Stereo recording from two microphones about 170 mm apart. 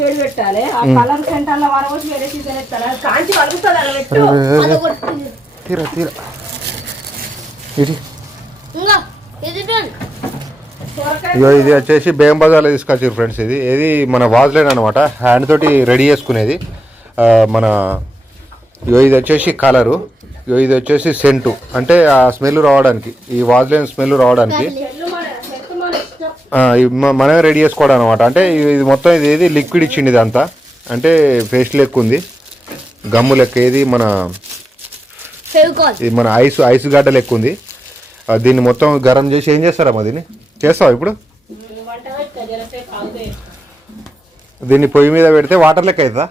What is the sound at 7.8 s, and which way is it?
Speech, 30° right (ahead or behind).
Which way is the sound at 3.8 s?
25° right (ahead or behind).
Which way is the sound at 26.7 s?
5° right (ahead or behind).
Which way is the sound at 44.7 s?
10° right (ahead or behind).